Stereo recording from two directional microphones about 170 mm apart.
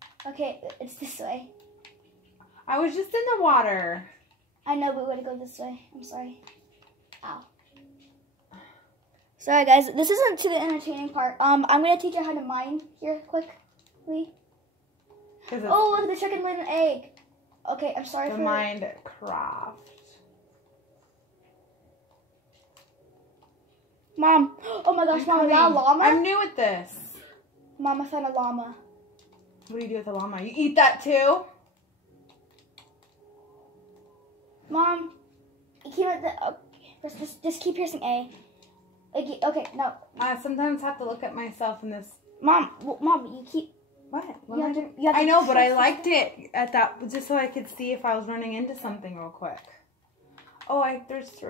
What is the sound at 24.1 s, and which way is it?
A woman's voice, 50° right (ahead or behind).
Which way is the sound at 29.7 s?
45° left (ahead or behind).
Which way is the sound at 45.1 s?
45° left (ahead or behind).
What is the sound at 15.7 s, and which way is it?
A woman's voice, 40° right (ahead or behind).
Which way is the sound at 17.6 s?
45° right (ahead or behind).